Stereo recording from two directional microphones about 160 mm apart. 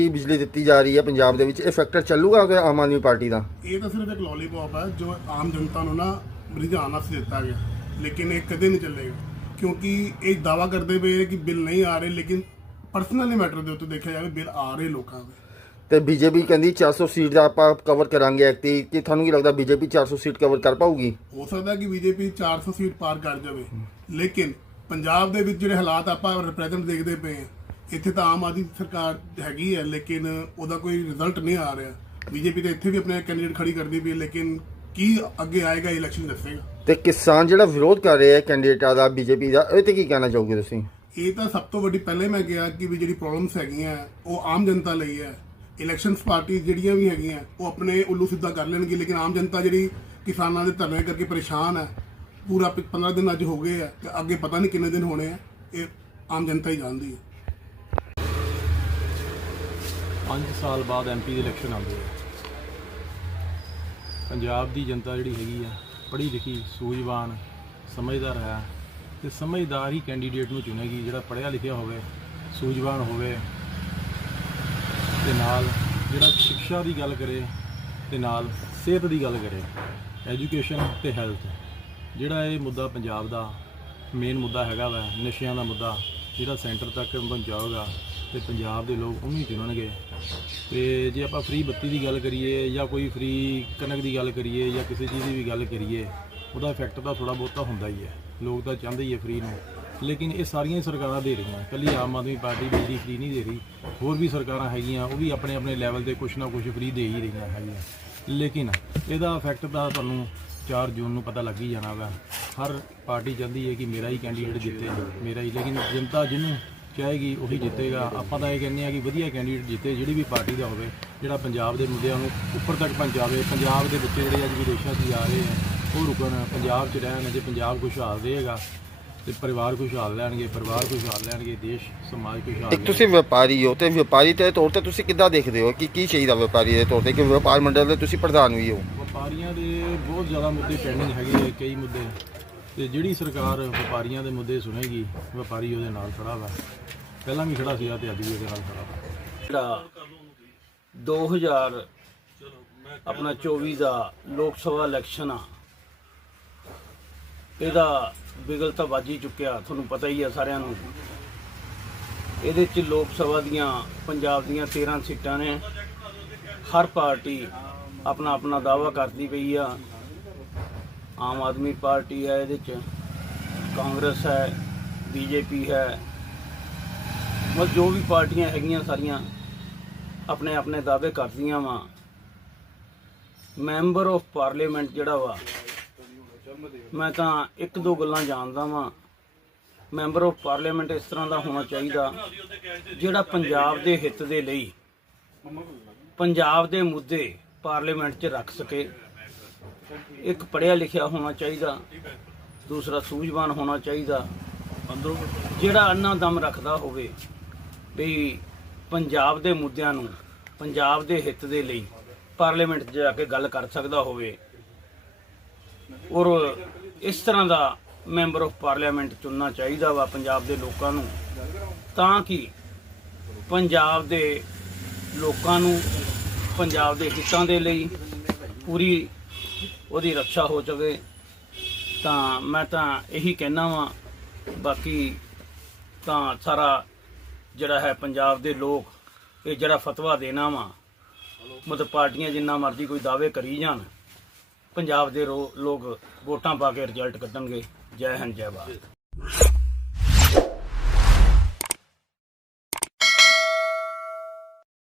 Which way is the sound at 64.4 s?
5° left (ahead or behind).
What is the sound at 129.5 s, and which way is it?
Speech, 5° left (ahead or behind).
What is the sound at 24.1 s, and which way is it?
Speech, 10° left (ahead or behind).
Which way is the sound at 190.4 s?
30° left (ahead or behind).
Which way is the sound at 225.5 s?
Centre (ahead or behind).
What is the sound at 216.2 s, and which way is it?
Speech, centre (ahead or behind).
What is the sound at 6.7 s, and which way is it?
Speech, 15° left (ahead or behind).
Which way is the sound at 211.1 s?
35° left (ahead or behind).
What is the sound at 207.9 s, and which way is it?
A man's voice, 35° left (ahead or behind).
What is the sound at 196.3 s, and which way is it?
A man's voice, 35° left (ahead or behind).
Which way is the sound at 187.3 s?
35° left (ahead or behind).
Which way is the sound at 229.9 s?
35° left (ahead or behind).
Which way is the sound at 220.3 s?
Centre (ahead or behind).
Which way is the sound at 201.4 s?
Centre (ahead or behind).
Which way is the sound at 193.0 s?
35° left (ahead or behind).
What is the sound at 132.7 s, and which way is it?
Speech, 10° left (ahead or behind).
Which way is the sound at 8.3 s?
10° left (ahead or behind).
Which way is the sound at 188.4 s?
Centre (ahead or behind).